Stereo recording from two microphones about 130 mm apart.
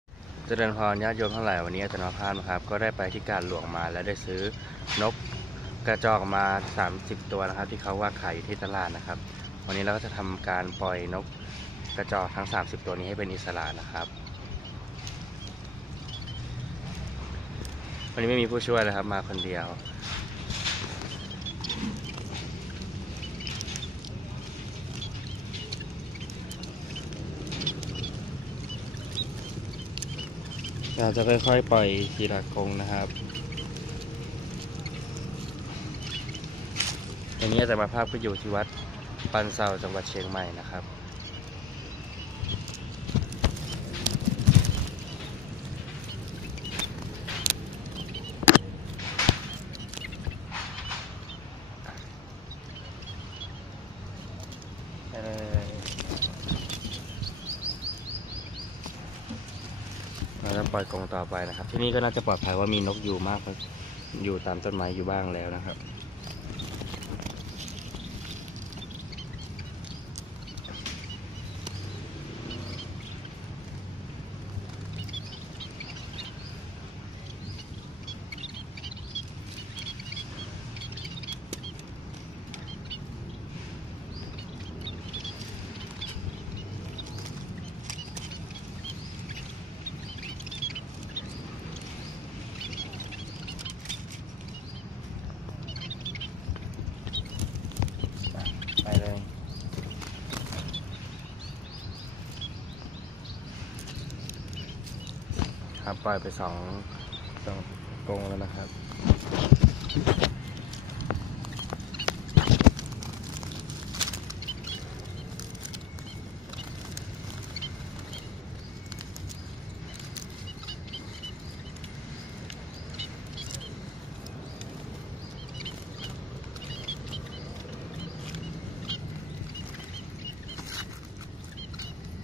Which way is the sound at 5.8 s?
10° right (ahead or behind).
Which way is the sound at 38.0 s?
10° right (ahead or behind).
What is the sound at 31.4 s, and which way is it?
Speech, 55° left (ahead or behind).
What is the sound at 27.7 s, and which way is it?
Bird, 90° right.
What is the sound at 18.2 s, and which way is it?
Speech, 10° right (ahead or behind).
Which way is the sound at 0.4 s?
5° right (ahead or behind).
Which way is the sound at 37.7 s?
Centre (ahead or behind).